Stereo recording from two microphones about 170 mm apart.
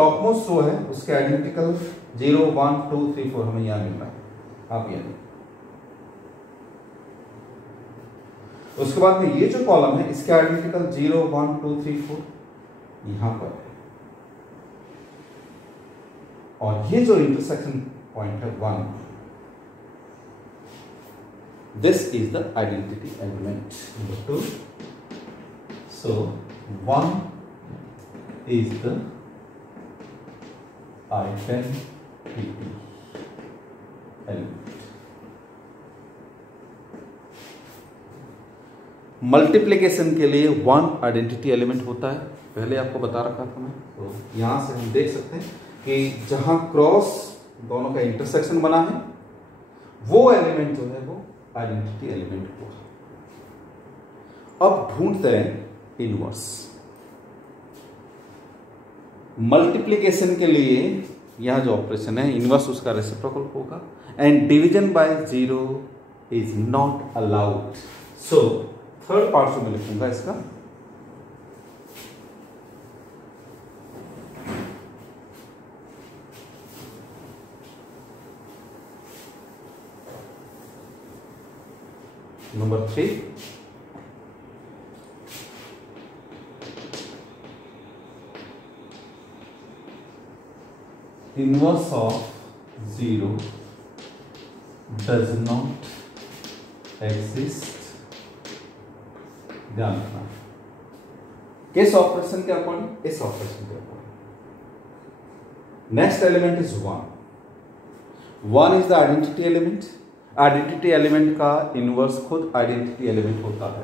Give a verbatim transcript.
Top most row है उसके identical zero one two three four हमें यहाँ मिल रहा है। आप ये उसके बाद में ये जो कॉलम है इसके identical zero one two three four यहां पर है और ये जो इंटरसेक्शन पॉइंट है one, this is the identity element number two. So one is the identity element. Multiplication के लिए वन आइडेंटिटी एलिमेंट होता है, पहले आपको बता रखा था मैं। तो यहां से हम देख सकते हैं कि जहां क्रॉस दोनों का इंटरसेक्शन बना है वो एलिमेंट जो है वो आइडेंटिटी एलिमेंट हुआ। अब ढूंढते हैं इनवर्स। मल्टीप्लिकेशन के लिए यह जो ऑपरेशन है इनवर्स उसका रेसिप्रोकल होगा and division by zero is not allowed. So third part में लिखूंगा इसका number three, inverse of zero does not exist। ध्यान रखना किस ऑपरेशन के अकॉर्डिंग, इस ऑपरेशन के according. Next element is one. One is the identity element. Identity element का इनवर्स खुद आइडेंटिटी एलिमेंट होता है।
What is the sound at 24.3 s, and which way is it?
A man's voice, 15° left (ahead or behind).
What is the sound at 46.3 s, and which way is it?
A man's voice, 20° left (ahead or behind).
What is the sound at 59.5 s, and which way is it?
A man's voice, 35° left (ahead or behind).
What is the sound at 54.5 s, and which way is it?
A man's voice, 30° left (ahead or behind).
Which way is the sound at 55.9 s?
15° left (ahead or behind).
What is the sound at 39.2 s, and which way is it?
A man's voice, centre (ahead or behind).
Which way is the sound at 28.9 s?
10° left (ahead or behind).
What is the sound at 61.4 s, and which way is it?
A man's voice, centre (ahead or behind).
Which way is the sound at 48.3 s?
25° left (ahead or behind).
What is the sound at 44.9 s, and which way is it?
A man's voice, 15° left (ahead or behind).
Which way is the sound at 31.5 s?
10° left (ahead or behind).